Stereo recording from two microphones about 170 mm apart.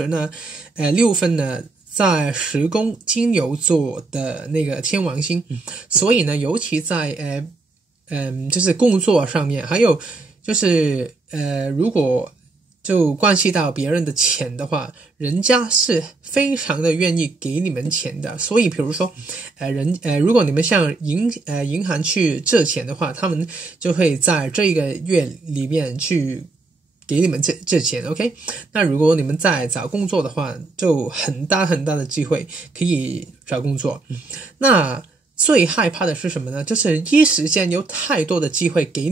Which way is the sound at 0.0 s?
5° right (ahead or behind).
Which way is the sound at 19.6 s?
5° right (ahead or behind).